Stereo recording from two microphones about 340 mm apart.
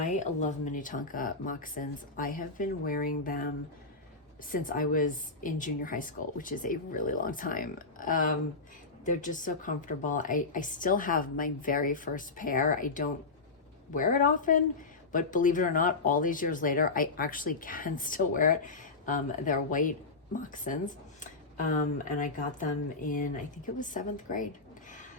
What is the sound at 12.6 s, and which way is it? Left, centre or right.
Speech, left.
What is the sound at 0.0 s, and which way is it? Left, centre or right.
Speech, left.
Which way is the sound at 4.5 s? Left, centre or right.
Left.